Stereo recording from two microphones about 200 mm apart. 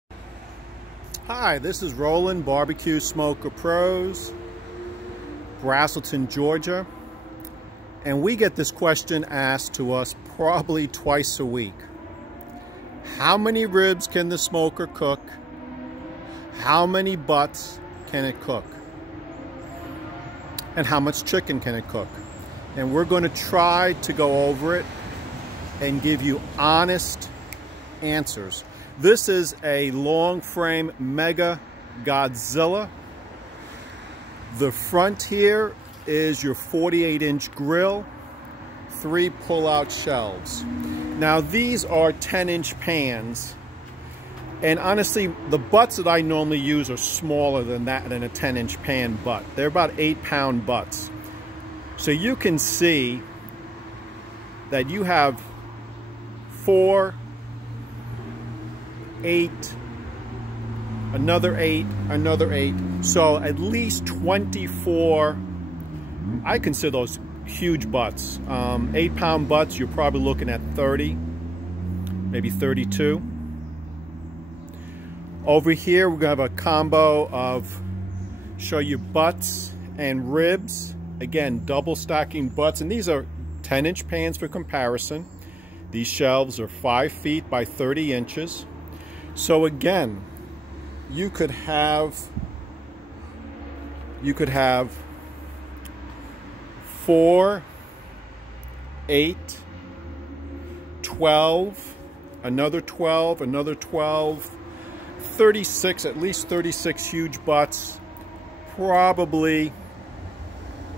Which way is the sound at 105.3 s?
10° right (ahead or behind).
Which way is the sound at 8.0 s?
15° right (ahead or behind).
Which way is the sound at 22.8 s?
15° right (ahead or behind).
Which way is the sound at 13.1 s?
15° right (ahead or behind).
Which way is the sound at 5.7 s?
15° right (ahead or behind).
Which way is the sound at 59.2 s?
10° right (ahead or behind).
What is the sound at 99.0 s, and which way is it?
Speech, 10° right (ahead or behind).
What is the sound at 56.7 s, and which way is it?
Speech, 10° right (ahead or behind).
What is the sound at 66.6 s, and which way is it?
Speech, 10° right (ahead or behind).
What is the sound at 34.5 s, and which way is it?
Speech, 15° right (ahead or behind).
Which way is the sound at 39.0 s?
15° right (ahead or behind).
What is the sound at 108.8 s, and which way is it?
Speech, 10° right (ahead or behind).